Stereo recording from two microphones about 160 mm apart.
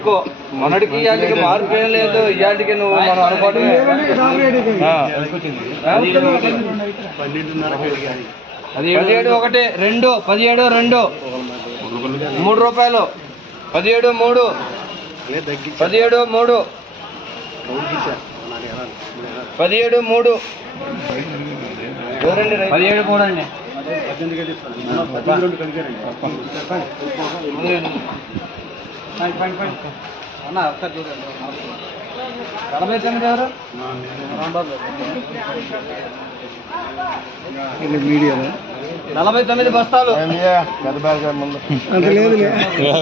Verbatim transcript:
మొన్నటికి ఇవాళకి మార్పు ఏం లేదు. ఇవాళకి నువ్వు మనం అనుకోవడమే. పదిహేడు ఒకటి రెండు పదిహేడు రెండు మూడు రూపాయలు పదిహేడు మూడు పదిహేడు మూడు పదిహేడు మూడు పదిహేడు మూడు అండి. నలభై తొమ్మిది ఎవరు మీడియా నలభై తొమ్మిది బస్తాలు.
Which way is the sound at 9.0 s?
15° right (ahead or behind).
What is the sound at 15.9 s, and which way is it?
A man's voice, 5° right (ahead or behind).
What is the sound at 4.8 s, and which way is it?
A man's voice, 5° right (ahead or behind).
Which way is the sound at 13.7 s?
Centre (ahead or behind).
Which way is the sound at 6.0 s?
50° right (ahead or behind).